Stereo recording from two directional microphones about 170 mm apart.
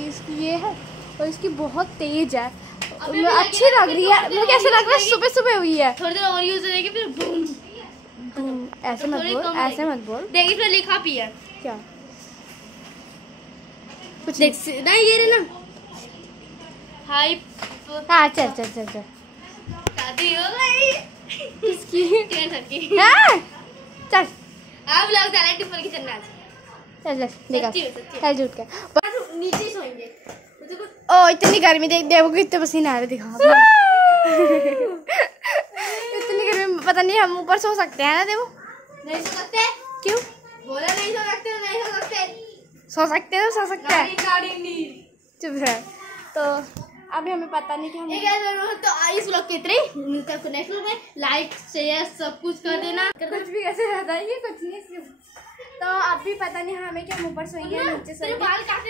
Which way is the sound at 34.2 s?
Centre (ahead or behind).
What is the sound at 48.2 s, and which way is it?
A woman's voice, 60° left (ahead or behind).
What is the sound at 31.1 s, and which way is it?
A woman's voice, 5° right (ahead or behind).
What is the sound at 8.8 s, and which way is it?
A woman's voice, 15° left (ahead or behind).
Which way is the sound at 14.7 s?
65° left (ahead or behind).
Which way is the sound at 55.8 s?
Centre (ahead or behind).